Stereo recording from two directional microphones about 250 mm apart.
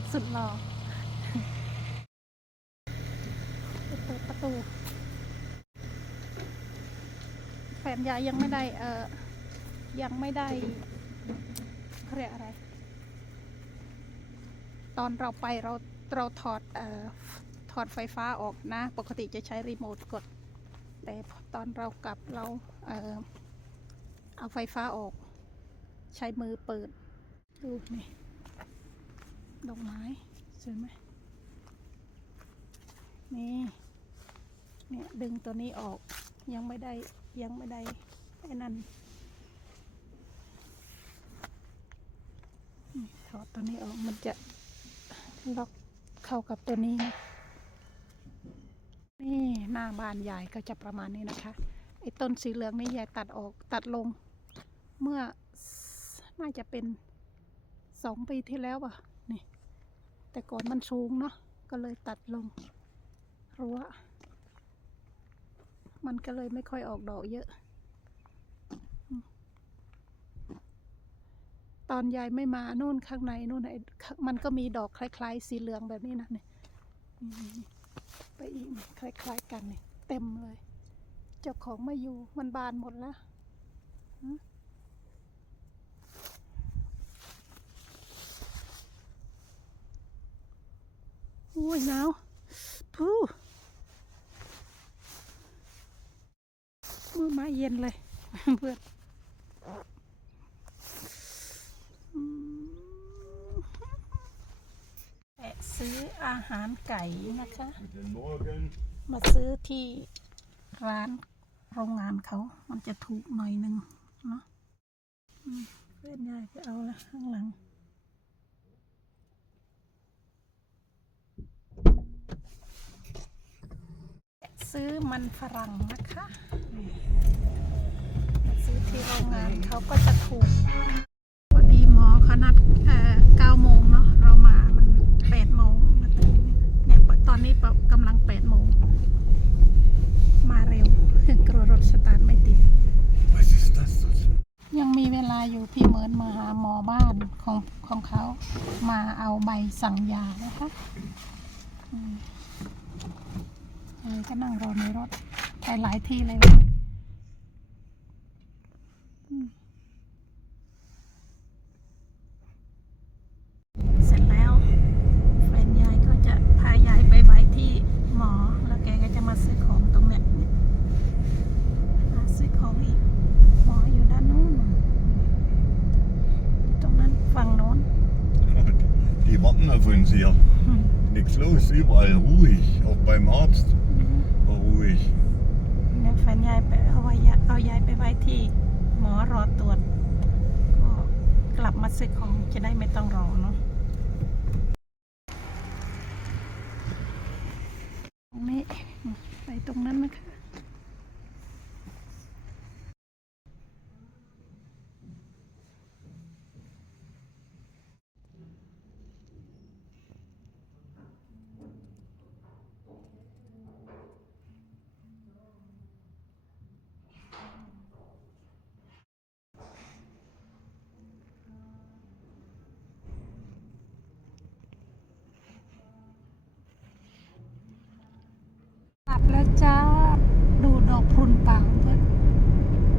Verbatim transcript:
สุดหล่อเปิดประตูแฟนยายยังไม่ได้เอ่อยังไม่ได้เขาเรียกอะไรตอนเราไปเราเราถอดเอ่อถอดไฟฟ้าออกนะปกติจะใช้รีโมทกดแต่ตอนเรากลับเราเอ่อเอาไฟฟ้าออกใช้มือเปิดดูนี่ดอกไม้สวยไหมนี่เนี่ยดึงตัวนี้ออกยังไม่ได้ยังไม่ได้ไอ้นั่นถอดตัวนี้ออกมันจะล็อกเข้ากับตัวนี้นะนี่หน้าบ้านยายก็จะประมาณนี้นะคะไอ้ต้นสีเหลืองนี่ยายตัดออกตัดลงเมื่อน่าจะเป็นสองปีที่แล้วป่ะนี่แต่ก่อนมันสูงเนาะก็เลยตัดลงรั้วมันก็เลยไม่ค่อยออกดอกเยอะตอนยายไม่มานู่นข้างในนู่นไอ้มันก็มีดอกคล้ายๆสีเหลืองแบบนี้นะเนี่ยไปอีกคล้ายๆกันเนี่ยเต็มเลยเจ้าของไม่อยู่มันบานหมดแล้วโอ้ยหนาวพูมือไม้เย็นเลยเพื่อนแอบซื้ออาหารไก่นะคะมาซื้อที่ร้านโรงงานเขามันจะถูกหน่อยนึงเนาะเพื่อนยายไปเอาละข้างหลังซื้อมันฝรั่งนะคะซื้อที่โรงงานเขาก็จะถูกพอดีหมอเขานัดเก้าโมงเนาะเรามามันแปดโมงเนี่ยตอนนี้กำลังแปดโมงมาเร็วกลัวรถสตาร์ทไม่ติดยังมีเวลาอยู่พี่เหมือนมาหาหมอบ้านของของเขามาเอาใบสั่งยานะคะก็นั่งรอในรถไปหลายที่เลยเลยเสร็จแล้วแฟนยายก็จะพายายไปไว้ที่หมอแล้วแกก็จะมาซื้อของตรงเนี้ยมาซื้อของอีกหมออยู่ด้านนู้นตรงนั้นฝั่งโน้น Die warten auf uns hier. Nichts los, überall ruhig, auch beim Arzt war ruhig. เนี่ยแฟนยายไปเอาไว้เอายายไปไว้ที่หมอรอตรวจก็กลับมาซื้อของจะได้ไม่ต้องรอเนาะตรงนี้ไปตรงนั้นนะคะแล้วจ้าดูดอกพรุนป่าเพื่อน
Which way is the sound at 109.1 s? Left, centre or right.
Left.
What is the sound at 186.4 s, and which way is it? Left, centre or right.
Vehicle, centre.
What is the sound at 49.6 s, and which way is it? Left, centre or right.
Speech, centre.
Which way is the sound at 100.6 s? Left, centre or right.
Centre.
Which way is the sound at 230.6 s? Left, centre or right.
Right.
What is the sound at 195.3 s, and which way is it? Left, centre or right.
Vehicle, centre.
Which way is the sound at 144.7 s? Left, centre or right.
Centre.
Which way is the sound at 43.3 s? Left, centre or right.
Centre.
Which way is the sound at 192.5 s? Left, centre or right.
Centre.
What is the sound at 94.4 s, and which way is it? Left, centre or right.
Sawing, centre.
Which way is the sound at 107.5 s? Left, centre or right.
Left.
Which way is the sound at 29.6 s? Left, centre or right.
Centre.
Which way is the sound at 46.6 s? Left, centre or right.
Centre.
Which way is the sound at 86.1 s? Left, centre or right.
Centre.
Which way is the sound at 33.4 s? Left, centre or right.
Centre.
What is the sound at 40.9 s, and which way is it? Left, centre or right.
Vehicle, centre.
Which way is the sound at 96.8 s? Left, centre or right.
Centre.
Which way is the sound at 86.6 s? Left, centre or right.
Centre.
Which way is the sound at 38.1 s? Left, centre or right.
Centre.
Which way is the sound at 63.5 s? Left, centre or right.
Centre.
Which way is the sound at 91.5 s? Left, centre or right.
Centre.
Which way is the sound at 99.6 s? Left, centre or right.
Centre.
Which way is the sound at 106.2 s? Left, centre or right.
Centre.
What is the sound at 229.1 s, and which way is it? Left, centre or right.
Vehicle, centre.